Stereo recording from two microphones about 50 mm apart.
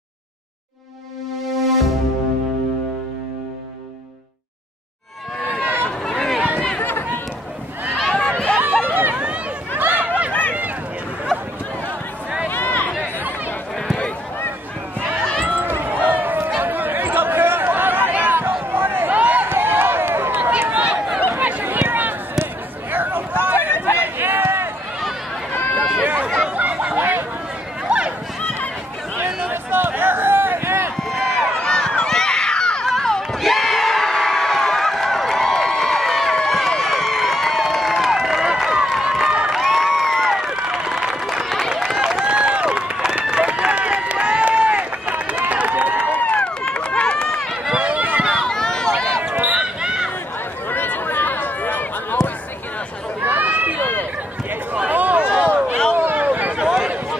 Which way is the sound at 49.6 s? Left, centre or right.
Centre.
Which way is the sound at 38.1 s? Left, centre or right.
Centre.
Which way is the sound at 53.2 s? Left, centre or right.
Right.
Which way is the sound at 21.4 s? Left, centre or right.
Right.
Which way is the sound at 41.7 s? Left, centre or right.
Centre.